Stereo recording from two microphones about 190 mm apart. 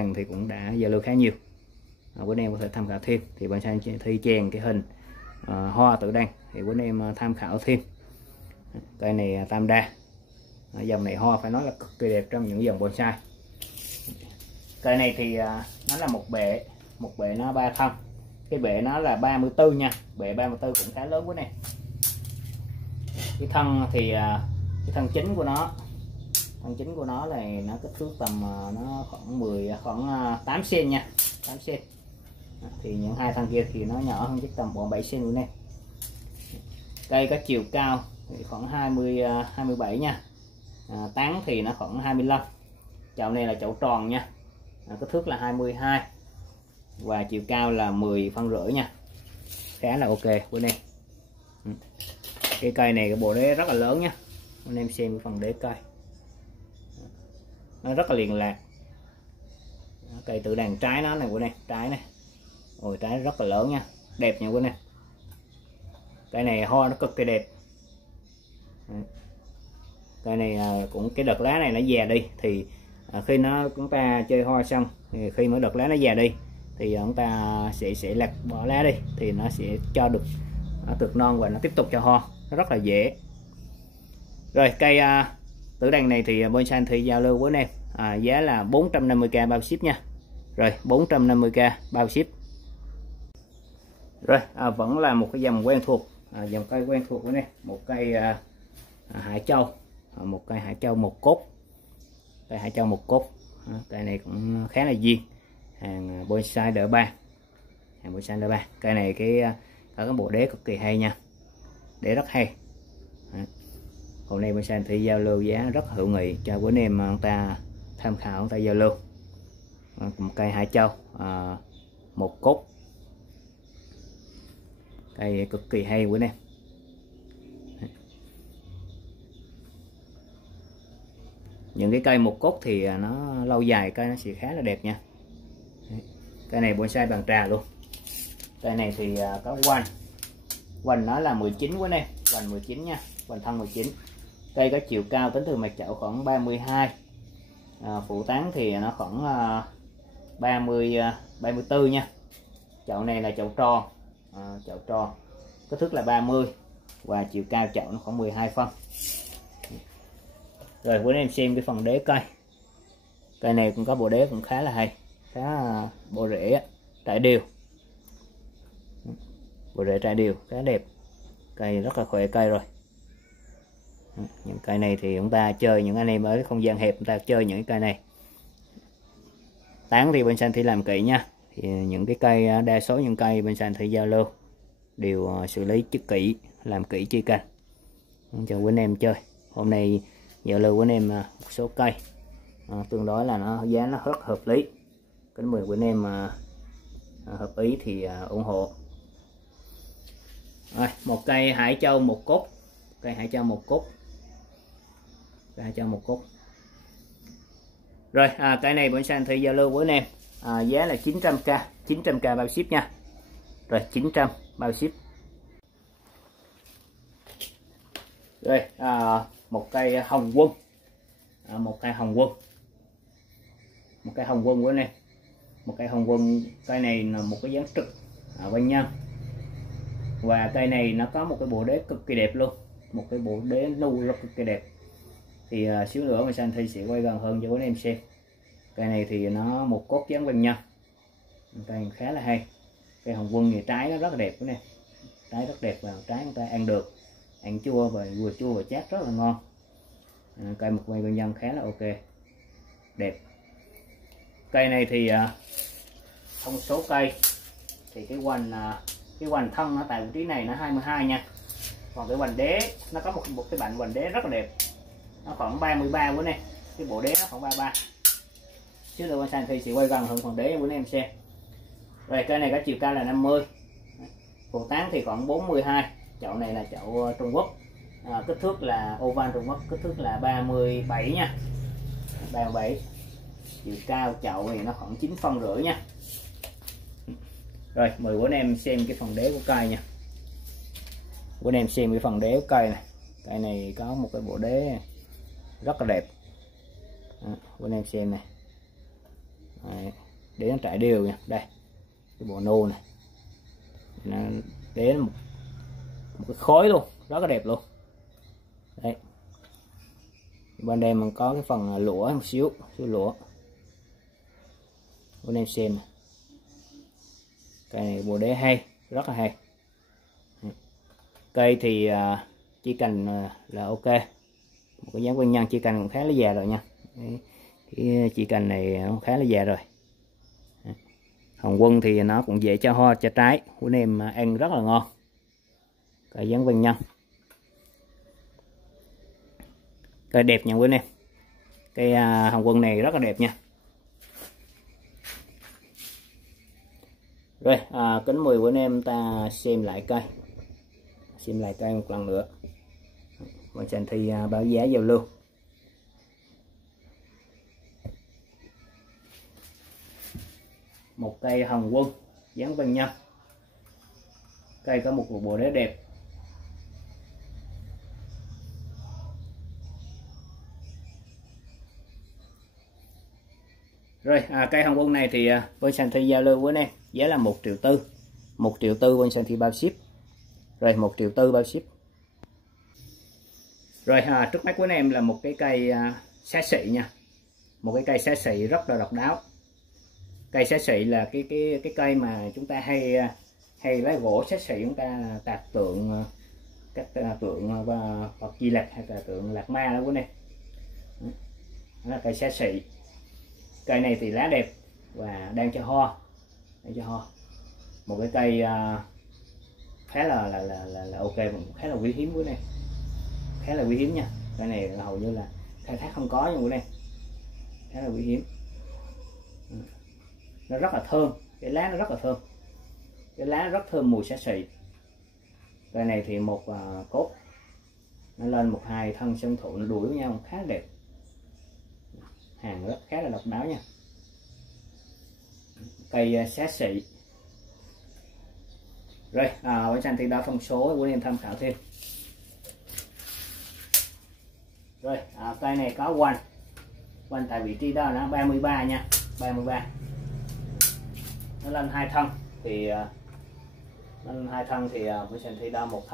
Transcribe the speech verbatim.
thì cũng đã giao lưu khá nhiều. À, quý anh em có thể tham khảo thêm. Thì bên sang thi chèn cái hình à, hoa tự đăng thì quý anh em tham khảo thêm. Cây này tam đa, à, dòng này hoa phải nói là cực kỳ đẹp trong những dòng bonsai. Cây này thì à, nó là một bệ, một bệ nó ba thân, cái bệ nó là ba mươi tư nha, bệ ba mươi tư cũng khá lớn quá này. Cái thân thì à, cái thân chính của nó, thân chính của nó là nó kích thước tầm à, nó khoảng mười khoảng à, tám xăng-ti-mét nha, tám xăng-ti-mét. À, thì những hai thân kia thì nó nhỏ hơn, chắc tầm khoảng bảy xăng-ti-mét này. Cây có chiều cao thì khoảng hai mươi, hai mươi bảy nha, à, tán thì nó khoảng hai mươi lăm. Chậu này là chậu tròn nha, à, kích thước là hai mươi hai và chiều cao là mười phân rưỡi nha, khá là ok bữa nay. Ừ. Cái cây này cái bộ đế rất là lớn nha, anh em xem cái phần đế cây nó rất là liền lạc. Cây tự đàn trái nó này bữa nay, trái này, ôi trái rất là lớn nha, đẹp nha bữa nay. Cây này hoa nó cực kỳ đẹp. Cây này cũng cái đợt lá này nó già đi thì khi nó chúng ta chơi hoa xong thì khi mà đợt lá nó già đi thì chúng ta sẽ sẽ lặt bỏ lá đi thì nó sẽ cho được tược non và nó tiếp tục cho hoa, nó rất là dễ. Rồi cây uh, tử đằng này thì bonsai thì giao lưu với em à, giá là bốn trăm năm mươi k bao ship nha. Rồi bốn trăm năm mươi k bao ship. Rồi à, vẫn là một cái dòng quen thuộc, à, dòng cây quen thuộc với em, một cây uh, hải châu, à, một cây hải châu một cốt, cây hải châu một cốt. À, cây này cũng khá là duyên, hàng bonsai đỡ ba, hàng bonsai đỡ ba. Cây này cái có cái bộ đế cực kỳ hay nha, đế rất hay. À, hôm nay bonsai thì giao lưu giá rất hữu nghị cho quý anh em người ta tham khảo, người ta giao lưu. À, một cây hải châu à, một cốt, cây cực kỳ hay quý anh em. Những cái cây một cốt thì nó lâu dài cây nó sẽ khá là đẹp nha. Cây này bonsai bằng trà luôn. Cây này thì có quanh, quanh nó là mười chín quý anh em, quanh mười chín nha, quanh thân mười chín. Cây có chiều cao tính từ mặt chậu khoảng ba mươi hai, à, phụ tán thì nó khoảng uh, ba mươi, ba mươi tư nha. Chậu này là chậu tròn, à, chậu tròn, kích thước là ba mươi và chiều cao chậu nó khoảng mười hai phân. Rồi bữa nay em xem cái phần đế cây. Cây này cũng có bộ đế cũng khá là hay, khá bộ rễ trải đều, bộ rễ trải đều khá đẹp. Cây rất là khỏe cây rồi. Những cây này thì chúng ta chơi, những anh em ở không gian hẹp chúng ta chơi những cái cây này. Tán thì bên xanh thì làm kỹ nha. Thì những cái cây, đa số những cây bên xanh thì giao lưu đều xử lý chức kỹ, làm kỹ chi canh cho quý anh em chơi. Hôm nay giao lưu với anh em một số cây à, tương đối là nó giá nó rất hợp lý. Kính mời quý anh em à, hợp ý thì à, ủng hộ. Rồi, một cây hải châu một cốt, cây hải châu một cốt, cây hải châu một cốt. Rồi à, cây này bonsai thì giao lưu với anh em à, giá là chín trăm k, chín trăm k bao ship nha. Rồi chín trăm bao ship. Rồi à, một cây hồng quân, à, một cây hồng quân, một cây hồng quân của anh em, một cây hồng quân. Cây này là một cái dáng trực ở bên nhân và cây này nó có một cái bộ đế cực kỳ đẹp luôn, một cái bộ đế nu rất cực kỳ đẹp. Thì uh, xíu nữa mình sang thi sẽ quay gần hơn cho quý anh em xem. Cây này thì nó một cốt dáng bên nhân, tay khá là hay. Cây hồng quân thì trái nó rất là đẹp nè, trái rất đẹp và trái người ta ăn được, ăn chua và vừa chua và chát rất là ngon. À, cây một quay bên dân khá là ok, đẹp. Cây này thì à, thông số cây thì cái hoành à, cái hoành thân ở tại vị trí này nó hai mươi hai nha, còn cái hoành đế nó có một, một cái bạn hoành đế rất là đẹp, nó khoảng ba mươi ba bữa nay, cái bộ đế nó khoảng ba mươi ba. Trước đây quan sát thì sẽ quay gần hơn phần đế bữa nay em xem. Rồi cây này có chiều cao là năm mươi, phụ tán thì khoảng bốn mươi hai. Chậu này là chậu Trung Quốc, à, kích thước là oval Trung Quốc, kích thước là ba mươi bảy nha, ba mươi bảy. Chiều cao chậu thì nó khoảng chín phân rưỡi nha. Rồi mời bữa nay em xem cái phần đế của cây nha. Bữa nay em xem cái phần đế của cây này. Cây này có một cái bộ đế rất là đẹp. À, bữa nay em xem này. Đấy, đế nó trải đều nha. Đây cái bộ nô này, nó đế một, một cái khối luôn, rất là đẹp luôn. Đấy, bên đây mình có cái phần lũa một xíu, xíu lũa. Bên em xem này. Cây này bộ đế hay, rất là hay. Cây thì uh, chỉ cành uh, là ok, một cái dáng nguyên nhân chỉ cành cũng khá là già rồi nha. Đấy, cái chỉ cành này nó khá là già rồi. Hồng quân thì nó cũng dễ cho hoa cho trái, của anh em ăn rất là ngon. Cây dáng nguyên nhân, cây đẹp nha quý anh em. Cây uh, hồng quân này rất là đẹp nha. Rồi à, kính mời quý anh em ta xem lại cây, xem lại cây một lần nữa. Mình sẽ thi uh, báo giá giao lưu. Một cây hồng quân dáng vân nhân, cây có một bộ đế đẹp. Rồi à, cây hồng quân này thì bên sàn thi giao lưu với anh em giá là một triệu tư, một triệu tư bên sàn thi bao ship. Rồi một triệu tư bao ship. Rồi à, trước mắt của anh em là một cái cây à, xá xị nha, một cái cây xá xị rất là độc đáo. Cây xá xị là cái cái cái cây mà chúng ta hay hay lấy gỗ xá xị chúng ta tạc tượng các tượng và Phật Di Lặc hay là tượng Lạc Ma đó của anh em. Đó là cây xá xị. Cây này thì lá đẹp và đang cho hoa, đang cho hoa. Một cái cây uh, khá là là là là, là ok, khá là quý hiếm của này, khá là quý hiếm nha. Cây này là hầu như là khai thác không có nha của này, khá là quý hiếm. Nó rất là thơm, cái lá nó rất là thơm, cái lá rất thơm mùi xá xị. Cây này thì một uh, cốt nó lên một hai thân sân thụ nó đuổi với nhau khá là đẹp, hàng rất khá là độc đáo nha. Cây xá xị. Rồi à, quay sang thì đo thông số của anh em tham khảo thêm. Rồi à, cây này có quanh quanh tại vị trí đó là ba mươi ba nha, ba mươi ba. Nó lên hai thân thì nó lên hai thân thì quay sang thì đo một thân.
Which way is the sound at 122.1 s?
45° left (ahead or behind).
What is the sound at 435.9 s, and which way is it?
Speech, 40° left (ahead or behind).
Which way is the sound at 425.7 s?
40° left (ahead or behind).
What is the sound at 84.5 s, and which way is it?
Speech, 40° left (ahead or behind).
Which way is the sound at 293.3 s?
30° left (ahead or behind).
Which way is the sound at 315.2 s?
25° left (ahead or behind).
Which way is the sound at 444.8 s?
10° left (ahead or behind).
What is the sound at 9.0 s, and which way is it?
Speech, 45° left (ahead or behind).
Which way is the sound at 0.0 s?
50° left (ahead or behind).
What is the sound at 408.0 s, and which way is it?
Speech, 40° left (ahead or behind).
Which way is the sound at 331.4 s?
45° left (ahead or behind).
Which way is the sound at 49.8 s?
45° left (ahead or behind).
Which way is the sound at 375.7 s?
35° left (ahead or behind).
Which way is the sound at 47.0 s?
30° left (ahead or behind).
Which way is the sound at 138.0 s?
50° left (ahead or behind).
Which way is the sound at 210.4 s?
20° left (ahead or behind).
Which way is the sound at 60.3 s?
35° left (ahead or behind).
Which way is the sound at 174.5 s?
40° left (ahead or behind).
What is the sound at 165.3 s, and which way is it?
Speech, 15° left (ahead or behind).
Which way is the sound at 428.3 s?
40° left (ahead or behind).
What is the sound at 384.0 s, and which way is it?
Speech, 60° left (ahead or behind).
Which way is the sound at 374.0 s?
55° left (ahead or behind).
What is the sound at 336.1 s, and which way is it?
Speech, 30° left (ahead or behind).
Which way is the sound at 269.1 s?
20° left (ahead or behind).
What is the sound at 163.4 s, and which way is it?
Speech, 30° left (ahead or behind).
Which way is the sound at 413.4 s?
40° left (ahead or behind).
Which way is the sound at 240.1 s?
45° left (ahead or behind).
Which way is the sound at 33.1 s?
25° left (ahead or behind).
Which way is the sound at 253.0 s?
50° left (ahead or behind).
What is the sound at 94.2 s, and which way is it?
Speech, 15° left (ahead or behind).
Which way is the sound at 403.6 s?
45° left (ahead or behind).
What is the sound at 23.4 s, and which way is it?
Speech, 25° left (ahead or behind).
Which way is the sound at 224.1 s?
45° left (ahead or behind).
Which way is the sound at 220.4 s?
35° left (ahead or behind).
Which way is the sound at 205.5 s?
60° left (ahead or behind).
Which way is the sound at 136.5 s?
55° left (ahead or behind).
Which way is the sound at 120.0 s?
55° left (ahead or behind).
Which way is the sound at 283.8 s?
15° left (ahead or behind).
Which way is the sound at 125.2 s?
60° left (ahead or behind).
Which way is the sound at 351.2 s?
25° left (ahead or behind).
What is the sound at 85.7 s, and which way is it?
Speech, 60° left (ahead or behind).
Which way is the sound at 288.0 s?
45° left (ahead or behind).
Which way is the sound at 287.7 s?
50° left (ahead or behind).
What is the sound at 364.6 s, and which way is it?
Speech, 50° left (ahead or behind).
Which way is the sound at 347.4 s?
25° left (ahead or behind).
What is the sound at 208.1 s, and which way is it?
Speech, 60° left (ahead or behind).